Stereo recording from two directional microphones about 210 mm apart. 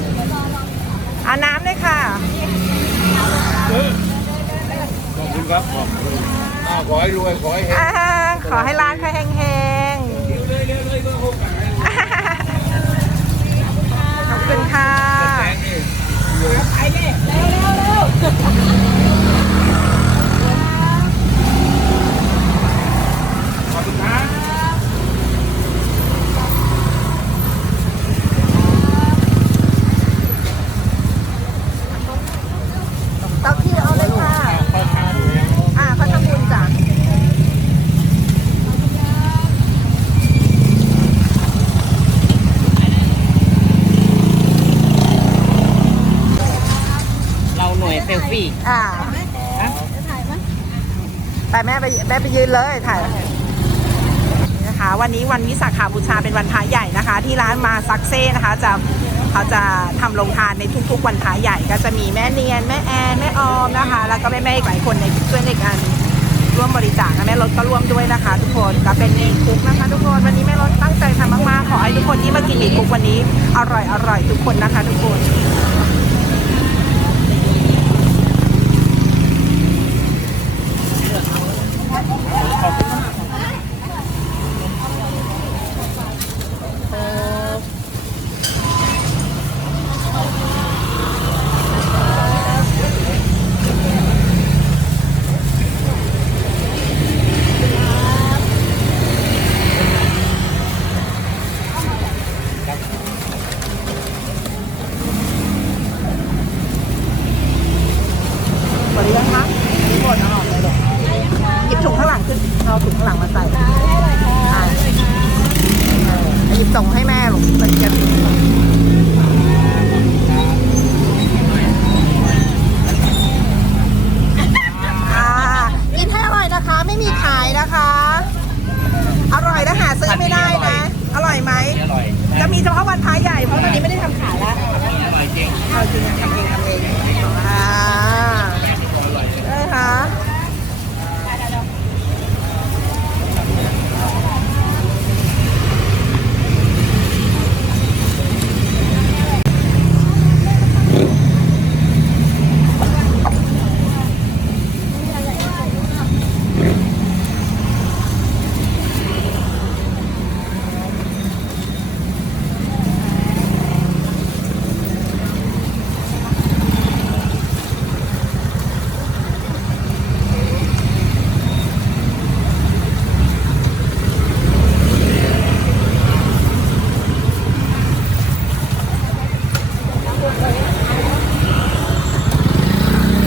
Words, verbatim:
เอาน้ำเลยค่ะขอบคุณครับขอให้รวยขอให้เฮงขอให้ร้านใครเฮงเฮงขอบคุณค่ะไปเลยเร็วเร็วเร็วขอบคุณครับเต้าที่เอาเลยค่ะอ่าเขาทำบุญจ้ะเราหน่วยเซลฟี่อ่าถ่ายไหมไปแม่ไปแม่ไปยืนเลยถ่ายนะคะวันนี้วันวิสาขบูชาเป็นวันพระใหญ่นะคะที่ร้านมาซักเซ่นะคะจะเขาจะทำโรงทานในทุกๆวันพระใหญ่ก็จะมีแม่เนียนแม่แอนแม่ออมนะคะแล้วก็แม่แม่อีกหลายคนในช่วยในการร่วมบริจาคนะแม่รถก็ร่วมด้วยนะคะทุกคนก็เป็นหมี่คุกนะคะทุกคนวันนี้แม่รถตั้งใจทำมากๆขอให้ทุกคนที่มากินหมี่คุกวันนี้อร่อยอร่อยทุกคนนะคะทุกคนหยิบถุงข้างหลังขึ้นเอาถุงข้างหลังมาใส่หยิบส่งให้แม่หรอกเป็นกันกินให้อร่อยนะคะไม่มีขายนะคะอร่อยแล้วหาซื้อไม่ได้นะอร่อยไหมจะมีเฉพาะวันพระใหญ่เพราะตอนนี้ไม่ได้ทำขายแล้วอร่อยจริงเอาจริงทำเองทำเองอ่าได้ค่ะ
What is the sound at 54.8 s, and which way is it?
Speech, centre (ahead or behind).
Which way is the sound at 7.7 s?
Centre (ahead or behind).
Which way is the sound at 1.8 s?
Centre (ahead or behind).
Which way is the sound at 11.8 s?
Centre (ahead or behind).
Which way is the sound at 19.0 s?
20° left (ahead or behind).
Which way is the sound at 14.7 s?
Centre (ahead or behind).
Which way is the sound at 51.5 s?
15° left (ahead or behind).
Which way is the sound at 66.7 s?
Centre (ahead or behind).